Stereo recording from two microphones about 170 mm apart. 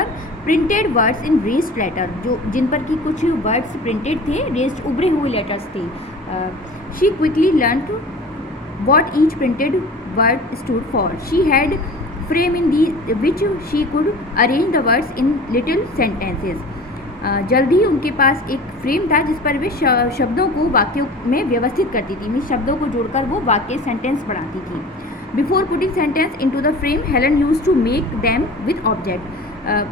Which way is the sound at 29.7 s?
55° left (ahead or behind).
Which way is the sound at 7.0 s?
55° left (ahead or behind).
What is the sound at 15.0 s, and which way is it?
A woman's voice, 60° left (ahead or behind).